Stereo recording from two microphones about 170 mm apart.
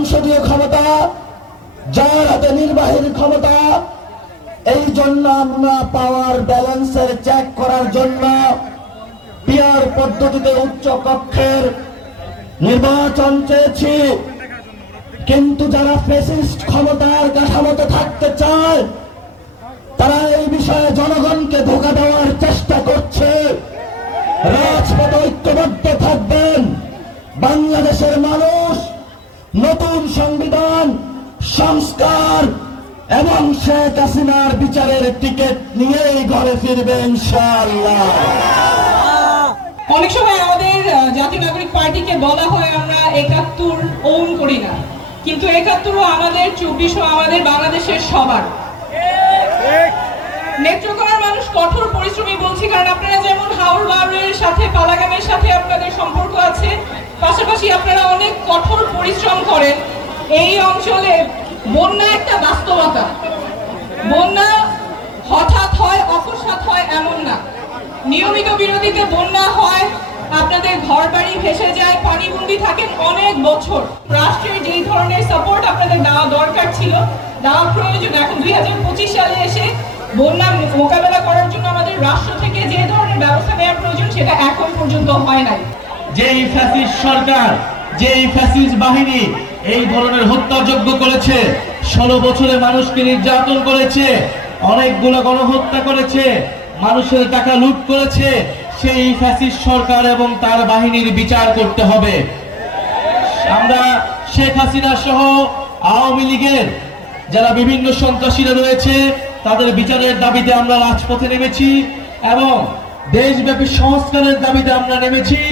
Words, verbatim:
সংসদীয় ক্ষমতা, যার হাতে নির্বাহীর ক্ষমতা। এই জন্য আমরা পাওয়ার ব্যালেন্সের চেক করার জন্য পিয়ার পদ্ধতিতে উচ্চ কক্ষের নির্বাচন চেয়েছি। কিন্তু যারা ফ্যাসিস্ট ক্ষমতার কাঠামোতে থাকতে চায়, তারা এই বিষয়ে জনগণকে ধোঁকা দেওয়ার চেষ্টা করছে। রাজপথে ঐক্যবদ্ধ থাকবেন। বাংলাদেশের মানুষ নতুন সংবিধান সংস্কার এবং শেখ হাসিনার বিচারের টিকিট নিয়েই ঘরে ফিরবে ইনশাআল্লাহ। অনেক সময় আমাদের জাতীয় নাগরিক পার্টিকে বলা হয় আমরা একাত্তর ওন করি না, কিন্তু একাত্তরও আমাদের, চব্বিশও আমাদের, বাংলাদেশের সবার। নেত্রকোনার মানুষ কঠোর পরিশ্রমী বলছি, কারণ আপনারা যেমন হাওর বাউরের সাথে পালাগামের সাথে আপনাদের সম্পর্ক আছে, পাশাপাশি আপনারা অনেক কঠোর পরিশ্রম করেন। এই অঞ্চলে বন্যা একটা বাস্তবতা। বন্যা হঠাৎ হয়, অকস্মাৎ হয় এমন না। নিয়মিত বিরতিতে বন্যা হয়, আপনাদের ঘর বাড়ি ভেসে যায়, পানিবন্দী থাকেন অনেক বছর। রাষ্ট্রের যেই ধরনের সাপোর্ট আপনাদের দেওয়া দরকার ছিল, দেওয়া প্রয়োজন, এখন দুই হাজার পঁচিশ সালে এসে বন্যা মোকাবেলা করার জন্য আমাদের রাষ্ট্র থেকে যে ধরনের ব্যবস্থা নেওয়ার প্রয়োজন সেটা এখন পর্যন্ত হয় নাই। যেই ফ্যাসিস্ট সরকার, যেই ফ্যাসিস্ট বাহিনী এই ধরনের হত্যাযজ্ঞ করেছে, ষোলো বছরে মানুষকে নির্যাতন করেছে, অনেকগুলো গণহত্যা করেছে, মানুষের টাকা লুট করেছে, সেই ফ্যাসিস্ট সরকার এবং তার বাহিনীর বিচার করতে হবে। আমরা শেখ হাসিনা সহ আওয়ামী লীগের যারা বিভিন্ন সন্ত্রাসীরা রয়েছে তাদের বিচারের দাবিতে আমরা রাজপথে নেমেছি এবং দেশব্যাপী সংস্কারের দাবিতে আমরা নেমেছি।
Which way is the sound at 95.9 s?
40° left (ahead or behind).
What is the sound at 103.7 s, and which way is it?
A man's voice, 40° left (ahead or behind).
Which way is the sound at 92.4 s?
40° left (ahead or behind).